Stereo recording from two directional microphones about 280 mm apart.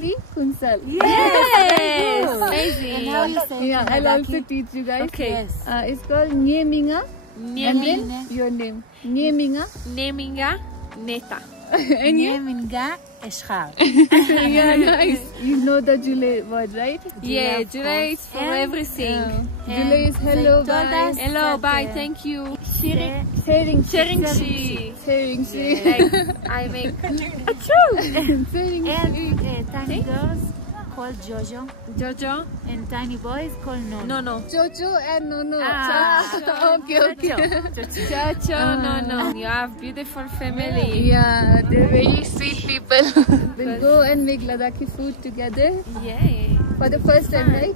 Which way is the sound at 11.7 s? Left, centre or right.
Left.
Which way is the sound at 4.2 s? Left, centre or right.
Left.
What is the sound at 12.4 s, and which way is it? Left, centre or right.
Speech, centre.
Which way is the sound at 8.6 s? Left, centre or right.
Centre.